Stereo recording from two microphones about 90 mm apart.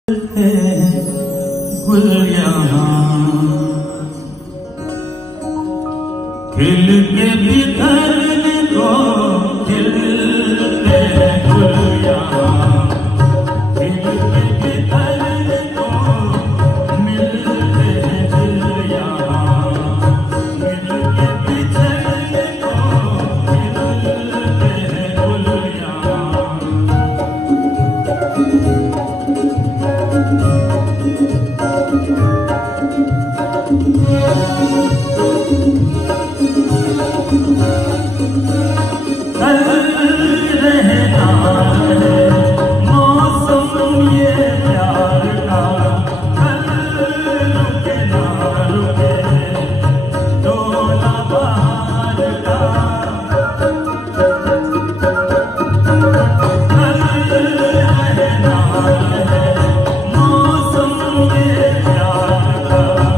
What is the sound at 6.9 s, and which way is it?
Music, 40° right (ahead or behind).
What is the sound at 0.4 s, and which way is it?
Music, 40° right (ahead or behind).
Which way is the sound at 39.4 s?
40° right (ahead or behind).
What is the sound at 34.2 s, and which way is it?
Music, centre (ahead or behind).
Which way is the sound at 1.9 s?
40° right (ahead or behind).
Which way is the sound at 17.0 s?
35° right (ahead or behind).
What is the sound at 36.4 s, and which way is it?
Music, 35° right (ahead or behind).